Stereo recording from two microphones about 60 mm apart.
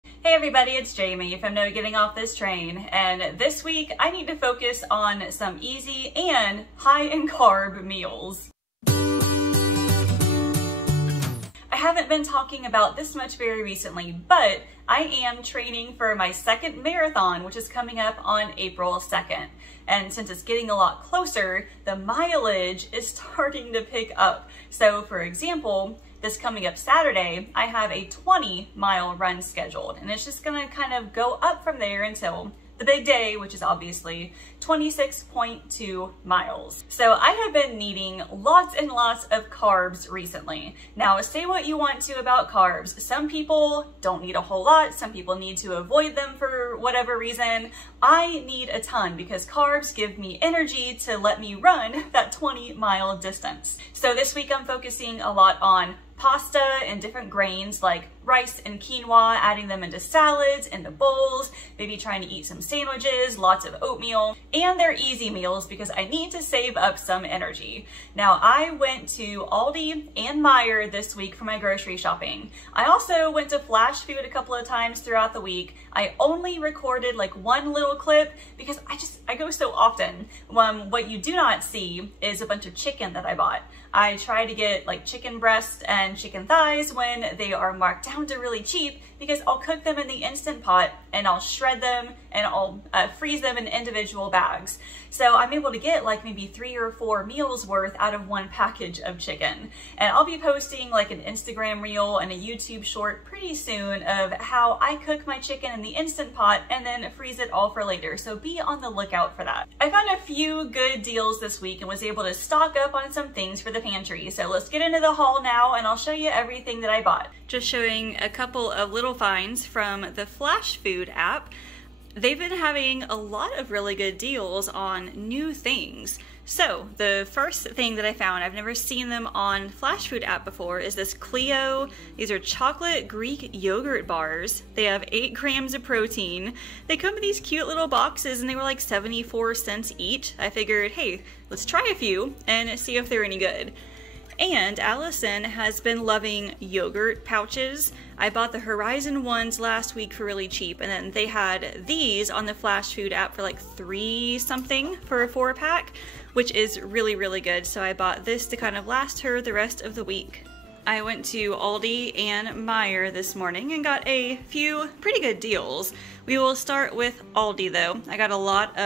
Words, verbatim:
Hey everybody, it's Jamie from No Getting Off This Train, and this week I need to focus on some easy and high in carb meals. I haven't been talking about this much very recently, but I am training for my second marathon, which is coming up on April second. And since it's getting a lot closer, the mileage is starting to pick up. So for example, this coming up Saturday, I have a twenty mile run scheduled, and it's just gonna kind of go up from there until the big day, which is obviously twenty-six point two miles. So I have been needing lots and lots of carbs recently. Now, say what you want to about carbs. Some people don't need a whole lot. Some people need to avoid them for whatever reason. I need a ton because carbs give me energy to let me run that twenty mile distance. So this week I'm focusing a lot on pasta and different grains like rice and quinoa, adding them into salads, into bowls, maybe trying to eat some sandwiches, lots of oatmeal, and they're easy meals because I need to save up some energy. Now, I went to Aldi and Meijer this week for my grocery shopping. I also went to Flash Food a couple of times throughout the week. I only recorded like one little clip because I just, I go so often. Um, what you do not see is a bunch of chicken that I bought. I try to get like chicken breasts and chicken thighs when they are marked down to really cheap because I'll cook them in the Instant Pot and I'll shred them and I'll uh, freeze them in individual bags. So I'm able to get like maybe three or four meals worth out of one package of chicken. And I'll be posting like an Instagram reel and a YouTube short pretty soon of how I cook my chicken in the Instant Pot and then freeze it all for later. So be on the lookout for that. I found a few good deals this week and was able to stock up on some things for the pantry. So let's get into the haul now and I'll show you everything that I bought. Just showing a couple of little finds from the Flash Food app. They've been having a lot of really good deals on new things. So the first thing that I found, I've never seen them on Flash Food app before, is this Clio. These are chocolate Greek yogurt bars. They have eight grams of protein. They come in these cute little boxes and they were like seventy-four cents each. I figured, hey, let's try a few and see if they're any good. And Allison has been loving yogurt pouches. I bought the Horizon ones last week for really cheap, and then they had these on the Flash Food app for like three something for a four pack, which is really, really good. So I bought this to kind of last her the rest of the week. I went to Aldi and Meijer this morning and got a few pretty good deals. We will start with Aldi though. I got a lot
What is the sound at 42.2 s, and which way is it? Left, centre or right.
A woman's voice, left.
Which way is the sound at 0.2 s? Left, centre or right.
Left.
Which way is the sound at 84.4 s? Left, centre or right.
Left.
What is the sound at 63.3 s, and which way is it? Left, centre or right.
Speech, left.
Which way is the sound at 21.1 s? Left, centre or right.
Left.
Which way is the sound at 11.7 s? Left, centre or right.
Left.